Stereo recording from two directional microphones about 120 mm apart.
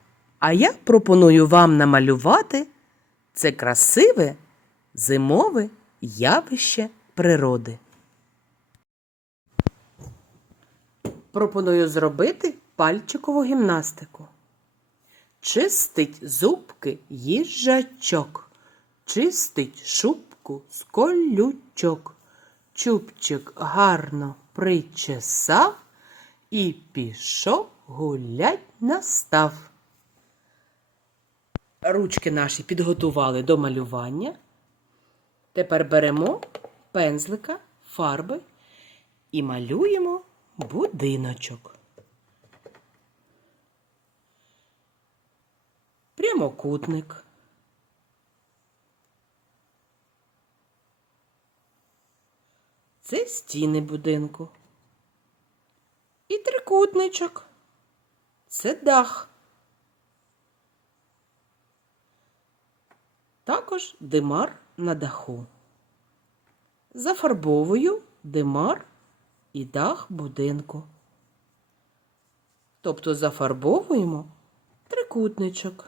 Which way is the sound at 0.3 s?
15° left (ahead or behind).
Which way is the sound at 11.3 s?
30° right (ahead or behind).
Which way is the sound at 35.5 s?
40° right (ahead or behind).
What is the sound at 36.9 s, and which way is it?
A woman's voice, 45° right (ahead or behind).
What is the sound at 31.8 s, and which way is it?
Speech, 90° right.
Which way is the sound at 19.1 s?
25° right (ahead or behind).